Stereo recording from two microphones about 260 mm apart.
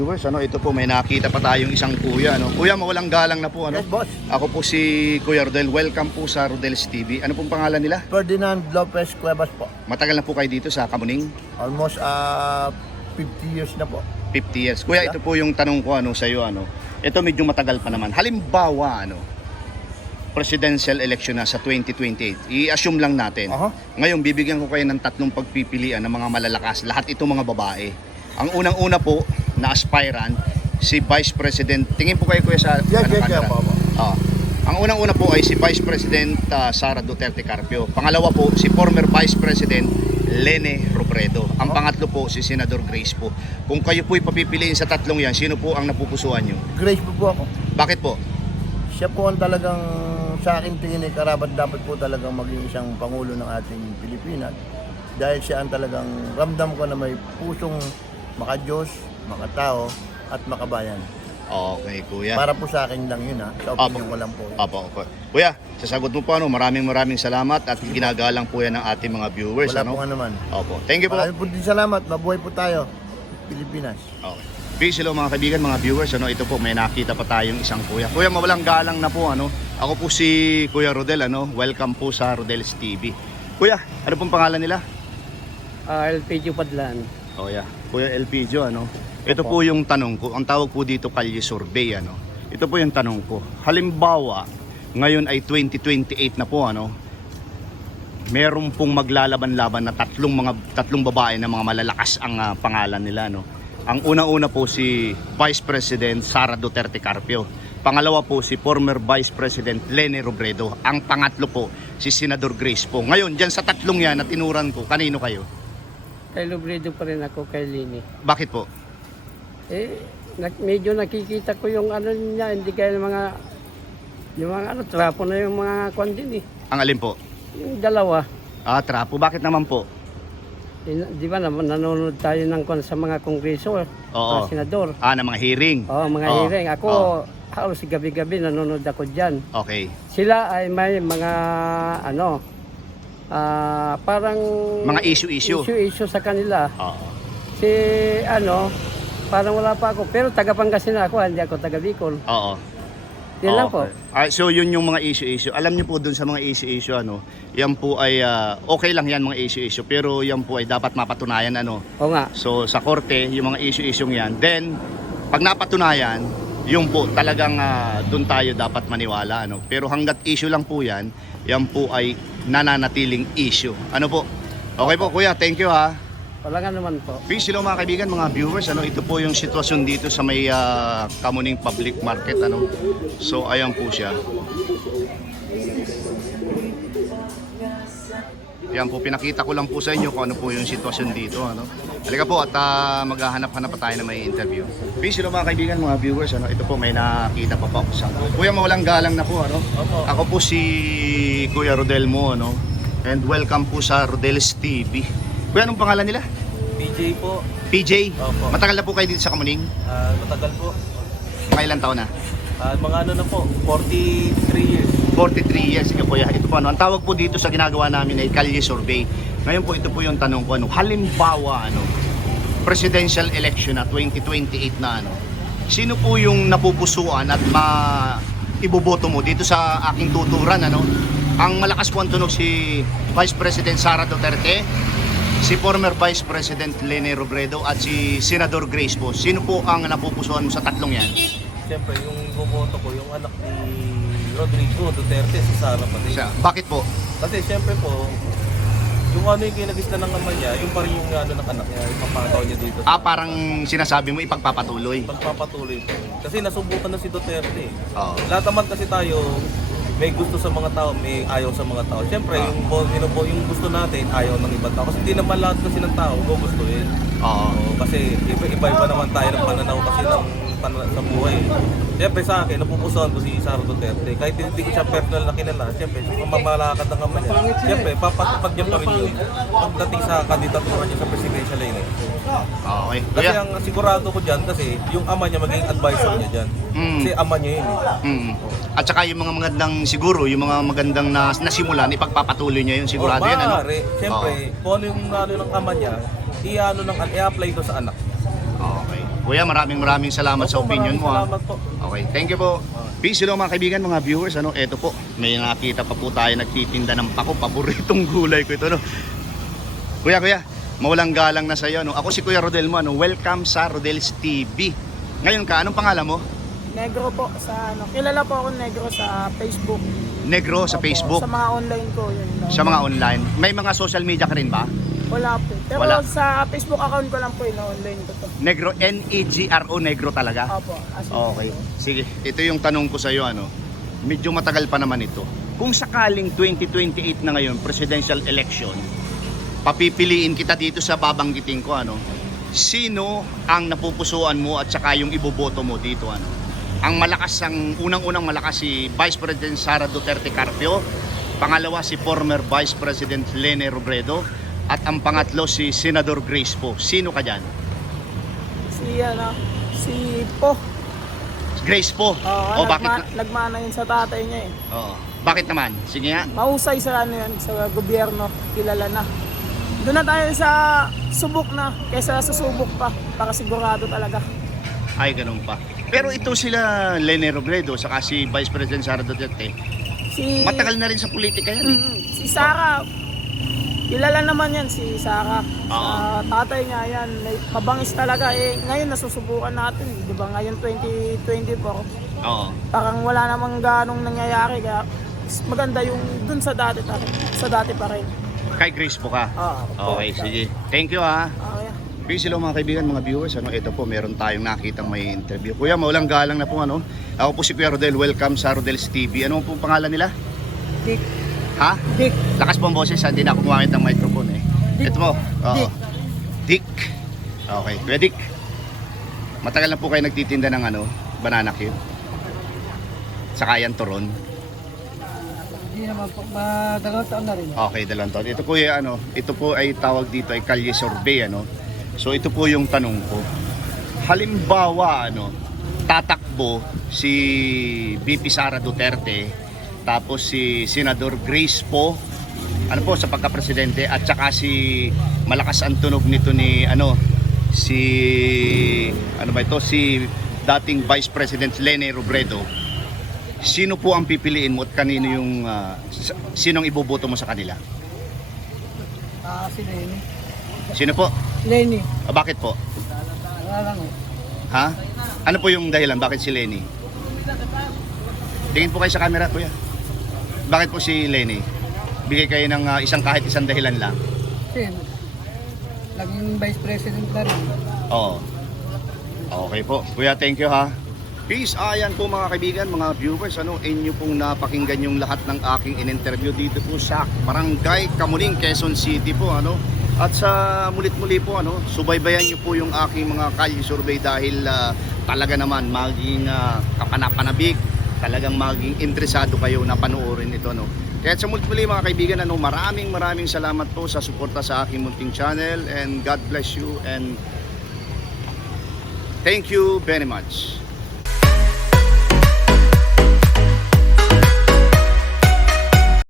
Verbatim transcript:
Viewers, ano, ito po may nakita pa tayong isang kuya, ano. Kuya, mawalang galang na po, ano. Yes, boss. Ako po si Kuya Rodel. Welcome po sa Rodel's T V. Ano pong pangalan nila? Ferdinand Lopez Cuevas po. Matagal na po kayo dito sa Kamuning? Almost uh, fifty years na po. fifty years. Kuya, yeah. Ito po yung tanong ko, ano, sa iyo, ano. Ito medyo matagal pa naman. Halimbawa, ano, presidential election na sa twenty twenty-eight. I-assume lang natin. Uh-huh. Ngayon, bibigyan ko kayo ng tatlong pagpipilian ng mga malalakas. Lahat ito mga babae. Ang unang-una po na aspirant, si Vice President. Tingin po kayo kuya sa yeah, ano, yeah, yeah, uh, ang unang-una po ay si Vice President uh, Sara Duterte Carpio. Pangalawa po si former Vice President Lene Robredo. Ang oh. pangatlo po si Senador Grace po. Kung kayo po ipapipiliin sa tatlong yan, sino po ang napupusuan nyo? Grace po po ako. Bakit po? Siya po ang talagang sa akin tingin ay karapat dapat po talagang maging isang pangulo ng ating Pilipinas. Dahil siya ang talagang ramdam ko na may pusong maka-Diyos, maka-tao, at makabayan. Okay, kuya. Para po sa akin lang yun, ha? Sa opinion ko lang po. Opo, opo. Kuya, sasagot mo po, ano, maraming maraming salamat at ginagalang po yan ng ating mga viewers. Wala ano? po nga naman. Opo. Thank you po. Maraming po din salamat. Mabuhay po tayo, Pilipinas. Okay. Peace, hello mga kaibigan, mga viewers. Ano, ito po, may nakita pa tayong isang kuya. Kuya, mawalang galang na po, ano. Ako po si Kuya Rodel, ano. Welcome po sa Rodel's T V. Kuya, ano pong pangalan nila? Uh, Elpidio Padlan. Oh yeah, Kuya Elpidio, ano. Ito po yung tanong ko. Ang tawag po dito kalye survey, ano. Ito po yung tanong ko. Halimbawa, ngayon ay twenty twenty-eight na po, ano. Meron pong maglalaban-laban na tatlong mga tatlong babae na mga malalakas ang uh, pangalan nila, no. Ang una-una po si Vice President Sara Duterte Carpio. Pangalawa po si former Vice President Lene Robredo. Ang pangatlo po si Senador Grace po. Ngayon, diyan sa tatlong yan na tinuran ko, kanino kayo? Kay Robredo pa rin ako, kay Lene. Bakit po? Eh, medyo nakikita ko yung ano niya, hindi kaya ng mga, yung mga ano, trapo na yung mga kwan din eh. Ang alin po? Yung dalawa. Ah, trapo. Bakit naman po? Eh, di ba nanonood tayo ng kwan sa mga kongreso, mga senador. Ah, na mga hearing? Oo, mga Oo. hearing. Ako, Oo. halos gabi-gabi nanonood ako dyan. Okay. Sila ay may mga, ano, Uh, parang mga issue-issue issue-issue sa kanila. Oo. Si ano, parang wala pa ako, pero taga Pangasinan ako, hindi ako taga Bicol. Oo. Yan lang po. Uh, so yun yung mga issue-issue. Alam niyo po dun sa mga issue-issue, ano, yan po ay uh, okay lang yan mga issue-issue, pero yan po ay dapat mapatunayan, ano. Oo nga. So sa korte, yung mga issue-issue yan. Then pag napatunayan, yung po talagang uh, dun tayo dapat maniwala, ano. Pero hanggat issue lang po yan, yan po ay nananatiling issue. Ano po? Okay po kuya, thank you ha. Wala nga naman po. Peace, hello mga kaibigan, mga viewers. Ano, ito po yung sitwasyon dito sa may uh, Kamuning Public Market, ano. So ayan po siya. Yan po, pinakita ko lang po sa inyo kung ano po yung sitwasyon dito, ano. Halika po at uh, maghahanap-hanap pa tayo na may interview. Peace, hello mga kaibigan, mga viewers. Ano, ito po may nakita pa po ako sa kuya, mawalang galang na po, ano. Opo. Ako po si Kuya Rodel mo, ano. And welcome po sa Rodel's T V. Kuya, anong pangalan nila? P J po. P J? Opo. Matagal na po kayo dito sa Kamuning? Uh, matagal po. Mga ilang taon na? Uh, mga ano na po, forty-three years. forty-three years, ikaw po. Ito po, ano, ang tawag po dito sa ginagawa namin ay kalye survey. Ngayon po, ito po yung tanong ko, ano, halimbawa, ano, presidential election na twenty twenty-eight na, ano, sino po yung napupusuan at ma iboboto mo dito sa aking tuturan, ano? Ang malakas po ang tunog si Vice President Sara Duterte, si former Vice President Lene Robredo at si Senador Grace po. Sino po ang napupusuan mo sa tatlong yan? Siyempre, yung iboboto ko, yung anak ni Rodrigo Duterte, si Sara pati. Siya. Bakit po? Kasi siyempre po, yung ano yung kinagis na ng ama niya, yung parang yung ano ng anak niya, ipapataw niya dito. Ah, parang sinasabi mo ipagpapatuloy? Ipagpapatuloy po. Kasi nasubukan na si Duterte. Oo. Lahat naman kasi tayo, may gusto sa mga tao, may ayaw sa mga tao. Siyempre, oh. yung, yung, yung gusto natin, ayaw ng ibang tao. Kasi hindi naman lahat kasi ng tao gugustuhin. Oo. So, kasi iba-iba naman tayo ng pananaw kasi ng pananaw sa buhay. Siyempre sa akin, napupusuan ko si Sara Duterte. Kahit hindi ko siya personal na kilala, Siyempre, kung mamalakad ng kamay niya, siyempre, papatupag niya pa rin yun pagdating sa kandidatura niya sa presidential election. Okay. Kasi ang sigurado ko dyan, kasi yung ama niya magiging advisor niya dyan. Mm. Kasi ama niya yun. Mm. At saka yung mga magandang, siguro, yung mga magandang na, nasimulan, ipagpapatuloy niya yun, sigurado oh, yan. Ano? Siyempre, oh. kung ano yung ano ng ama niya, i-ano ng, i-apply ito sa anak. Okay. Kuya, maraming maraming salamat Opo, sa opinion mo. Salamat po. Okay, thank you po. Peace, hello mga kaibigan, mga viewers. Ano, eto po, may nakita pa po tayo nagtitinda ng pako. Paboritong gulay ko ito. No? Kuya, kuya, mawalang galang na sa iyo. No? Ako si Kuya Rodel mo. Ano? Welcome sa Rodel's T V. Ngayon ka, anong pangalan mo? Negro po. Sa, ano, kilala po ako Negro sa Facebook. Negro sa Opo, Facebook? Sa mga online ko. Yun, no? Sa mga online. May mga social media ka rin ba? Wala po. Pero Wala. sa Facebook account ko lang po yun, online ko to. Negro, N E G R O, Negro talaga? Opo. Okay. Sige, ito yung tanong ko sa iyo, ano. Medyo matagal pa naman ito. Kung sakaling twenty twenty-eight na ngayon, presidential election, papipiliin kita dito sa babanggitin ko, ano. Sino ang napupusuan mo at saka yung iboboto mo dito, ano. Ang malakas, ang unang-unang malakas si Vice President Sara Duterte Carpio, pangalawa si former Vice President Leni Robredo, at ang pangatlo si Senador Grace Poe. Sino ka dyan? Si ano, si Poe. Grace Poe. Oo, oh, bakit na nagmana yun sa tatay niya eh. Oo. Bakit naman? Sige nga. Mahusay sa ano yan, sa gobyerno, kilala na. Doon na tayo sa subok na, kaysa sa subok pa, para sigurado talaga. Ay, ganun pa. Pero ito sila Leni Robredo, saka si Vice President Sara Duterte. Si... Matagal na rin sa politika yan. Mm-hmm. Si Sara, oh. Kilala naman yan si Sara. Uh, tatay niya yan, mabangis talaga eh. Ngayon nasusubukan natin, di ba? Ngayon twenty twenty-four. Oo. Parang wala namang ganong nangyayari kaya maganda yung dun sa dati sa dati pa rin. Kay Grace po ka? Oo. Okay, sige. Thank you ha. Okay. Peace, hello mga kaibigan, mga viewers. Ano, ito po, meron tayong nakitang may interview. Kuya, maulang galang na po ano. Ako po si Kuya Rodel, welcome sa Rodel's T V. Ano po pangalan nila? Dick. Ha? Dick. Lakas po ang boses, hindi na ako kumamit ng microphone eh. Dick. Ito mo. Oo. Dick. Okay. Kuya Dick, matagal na po kayo nagtitinda ng ano, banana cue? Saka yan turon? Hindi naman po. Dalawang taon na rin. Okay, dalawang taon. Ito po yung ano, ito po ay tawag dito ay Kalye Survey ano. So ito po yung tanong ko. Halimbawa ano, tatakbo si V P Sara Duterte, tapos si Senador Grace Poe ano po sa pagka-presidente, at saka si malakas ang tunog nito ni ano si ano ba ito si dating Vice President Leni Robredo. Sino po ang pipiliin mo at kanino yung uh, sinong iboboto mo sa kanila? Ah, uh, si Leni. Sino po? Leni. Ah, bakit po? Wala lang. Ha? Ano po yung dahilan bakit si Leni? Tingin po kayo sa camera, kuya. Bakit po si Leni? Bigay kayo ng uh, isang kahit isang dahilan lang. Kasi laging Vice President na rin. Oo. Okay po. Kuya, thank you ha. Peace. Ayan po mga kaibigan, mga viewers. Ano, inyo pong napakinggan yung lahat ng aking in-interview dito po sa Barangay Kamuning, Quezon City po. Ano. At sa mulit-muli po, ano, subaybayan nyo po yung aking mga kalye survey dahil uh, talaga naman maging uh, kapanapanabik. Talagang maging interesado kayo na panoorin ito no. Kaya sa muli mga kaibigan ano, maraming maraming salamat po sa suporta sa aking munting channel, and God bless you and thank you very much.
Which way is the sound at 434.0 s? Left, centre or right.
Centre.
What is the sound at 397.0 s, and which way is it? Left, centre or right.
Speech, right.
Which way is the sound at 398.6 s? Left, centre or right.
Centre.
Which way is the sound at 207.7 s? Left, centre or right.
Centre.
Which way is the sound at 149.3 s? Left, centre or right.
Centre.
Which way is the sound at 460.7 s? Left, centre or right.
Centre.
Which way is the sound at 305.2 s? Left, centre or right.
Centre.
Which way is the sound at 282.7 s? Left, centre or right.
Centre.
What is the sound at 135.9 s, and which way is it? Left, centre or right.
Speech, centre.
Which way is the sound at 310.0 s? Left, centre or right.
Centre.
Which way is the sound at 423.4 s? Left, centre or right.
Centre.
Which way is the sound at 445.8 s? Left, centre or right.
Centre.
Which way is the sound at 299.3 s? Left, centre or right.
Centre.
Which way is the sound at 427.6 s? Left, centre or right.
Centre.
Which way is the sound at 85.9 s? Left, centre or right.
Centre.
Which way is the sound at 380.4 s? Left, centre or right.
Centre.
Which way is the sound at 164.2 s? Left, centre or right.
Centre.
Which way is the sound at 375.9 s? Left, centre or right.
Centre.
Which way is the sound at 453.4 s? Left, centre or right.
Centre.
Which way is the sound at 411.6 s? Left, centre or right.
Centre.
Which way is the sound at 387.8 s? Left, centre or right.
Centre.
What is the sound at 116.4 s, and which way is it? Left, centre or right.
A man's voice, centre.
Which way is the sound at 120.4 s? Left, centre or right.
Centre.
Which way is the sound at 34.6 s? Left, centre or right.
Centre.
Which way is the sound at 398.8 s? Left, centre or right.
Centre.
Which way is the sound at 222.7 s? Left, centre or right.
Centre.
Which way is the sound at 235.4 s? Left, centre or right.
Centre.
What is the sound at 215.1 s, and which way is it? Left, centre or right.
Speech, centre.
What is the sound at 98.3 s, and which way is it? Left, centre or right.
A man's voice, centre.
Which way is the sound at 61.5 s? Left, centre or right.
Centre.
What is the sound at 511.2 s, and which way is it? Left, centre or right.
Music, centre.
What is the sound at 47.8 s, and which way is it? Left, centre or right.
Speech, centre.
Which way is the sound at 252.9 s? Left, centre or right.
Centre.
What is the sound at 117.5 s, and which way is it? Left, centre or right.
Speech, centre.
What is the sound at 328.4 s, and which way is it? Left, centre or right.
A man's voice, centre.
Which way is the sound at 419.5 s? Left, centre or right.
Centre.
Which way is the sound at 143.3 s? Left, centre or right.
Centre.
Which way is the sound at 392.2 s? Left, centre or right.
Centre.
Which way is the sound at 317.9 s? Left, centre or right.
Centre.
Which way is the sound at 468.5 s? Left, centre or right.
Centre.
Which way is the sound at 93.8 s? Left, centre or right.
Centre.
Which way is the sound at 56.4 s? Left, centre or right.
Centre.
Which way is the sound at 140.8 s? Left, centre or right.
Centre.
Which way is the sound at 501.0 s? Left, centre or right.
Centre.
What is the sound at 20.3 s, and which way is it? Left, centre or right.
Speech, centre.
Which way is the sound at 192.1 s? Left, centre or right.
Centre.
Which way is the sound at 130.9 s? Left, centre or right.
Centre.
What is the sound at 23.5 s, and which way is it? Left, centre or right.
Speech, centre.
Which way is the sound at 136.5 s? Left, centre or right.
Centre.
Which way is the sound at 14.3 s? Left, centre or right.
Centre.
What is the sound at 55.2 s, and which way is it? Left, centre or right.
Speech, centre.